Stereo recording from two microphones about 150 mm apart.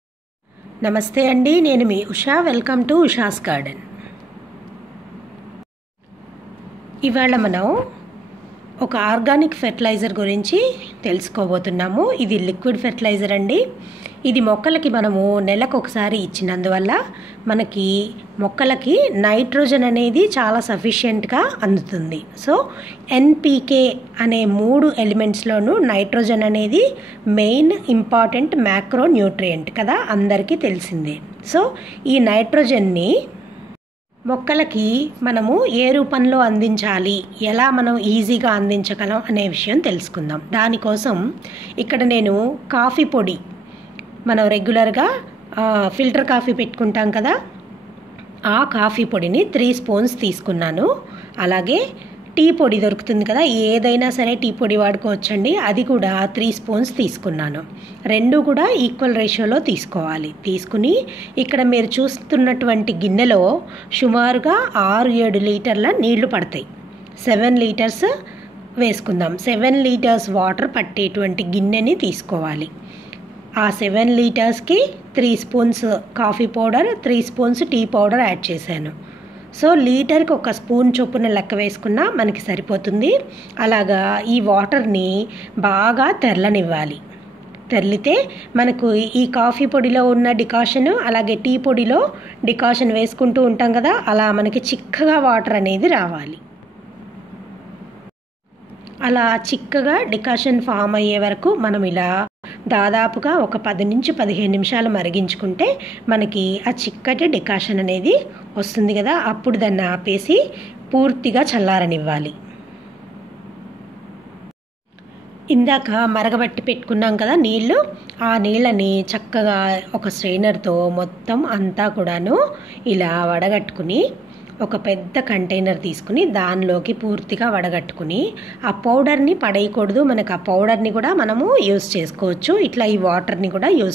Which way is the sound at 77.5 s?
5° right (ahead or behind).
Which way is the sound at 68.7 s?
15° right (ahead or behind).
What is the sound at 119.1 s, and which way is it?
A woman's voice, 20° right (ahead or behind).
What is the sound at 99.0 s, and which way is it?
A woman's voice, 10° right (ahead or behind).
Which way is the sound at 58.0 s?
10° right (ahead or behind).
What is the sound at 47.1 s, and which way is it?
A woman's voice, 20° right (ahead or behind).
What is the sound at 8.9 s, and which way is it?
A woman's voice, 10° right (ahead or behind).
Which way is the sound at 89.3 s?
10° right (ahead or behind).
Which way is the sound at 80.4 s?
20° right (ahead or behind).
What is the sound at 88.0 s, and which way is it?
Speech, 5° right (ahead or behind).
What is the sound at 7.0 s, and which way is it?
A woman's voice, 15° right (ahead or behind).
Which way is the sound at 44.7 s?
15° right (ahead or behind).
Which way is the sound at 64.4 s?
15° right (ahead or behind).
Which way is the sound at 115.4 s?
15° right (ahead or behind).